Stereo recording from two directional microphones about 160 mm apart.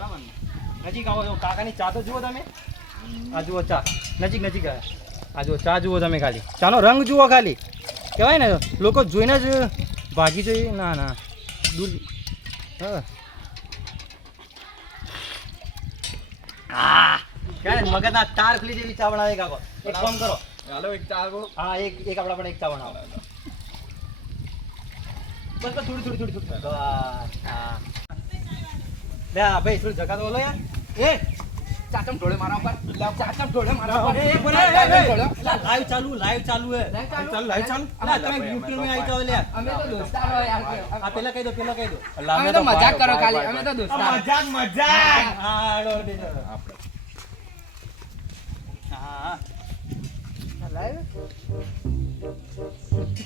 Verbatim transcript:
નજીક આવો કાકાની ચા તો જુઓ તમે. આ જુઓ ચા, નજીક નજીક આ જુઓ ચા જુઓ તમે, ખાલી ચાનો રંગ જુઓ, ખાલી કહેવાય ને લોકો જોઈને જ ભાગી જોઈએ. ના ના દૂર. હા હા ક્યાં મગજના તાર ખુલી જેવી ચા બનાવે કાકો. એક કામ કરો, હાલો એક ચા. હા એક એક આપણા પણ એક ચા બનાવો. બસ તો થોડી થોડી થોડી થોડી. હા લે ભાઈ થોડી જગા તો લો યાર. એ ચાચમ ઢોળે મારા ઉપર, ચાચમ ઢોળે મારા ઉપર. એ બોલે લાઈવ ચાલુ, લાઈવ ચાલુ હે, લાઈવ ચાલુ, લાઈવ ચાલુ. અલા તમે યુટ્યુબ માં આવી જાવ લે. અમે તો દોસ્તારો યાર. આ પેલા કહી દો, પેલા કહી દો. અમે તો મજાક કરો ખાલી, અમે તો દોસ્તાર. મજાક મજાક. હા ડોળ દેજો આપણે. હા લાઈવ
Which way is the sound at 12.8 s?
10° right (ahead or behind).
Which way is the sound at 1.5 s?
20° left (ahead or behind).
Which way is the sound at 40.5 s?
25° left (ahead or behind).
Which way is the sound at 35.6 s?
25° left (ahead or behind).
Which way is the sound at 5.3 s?
5° left (ahead or behind).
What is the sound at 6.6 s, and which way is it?
Speech, 15° right (ahead or behind).